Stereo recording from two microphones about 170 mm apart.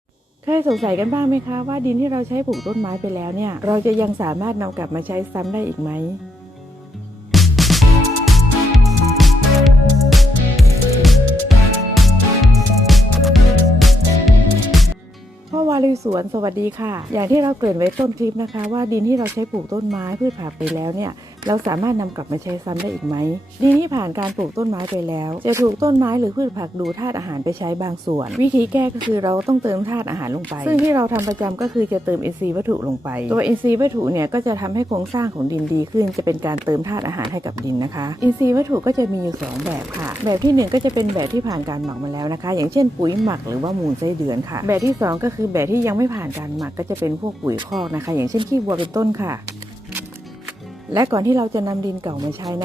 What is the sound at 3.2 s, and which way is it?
A woman's voice, 15° right (ahead or behind).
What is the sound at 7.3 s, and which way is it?
Music, centre (ahead or behind).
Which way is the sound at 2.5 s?
Centre (ahead or behind).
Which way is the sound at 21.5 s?
20° right (ahead or behind).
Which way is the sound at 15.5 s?
20° right (ahead or behind).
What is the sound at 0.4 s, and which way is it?
A woman's voice, 15° right (ahead or behind).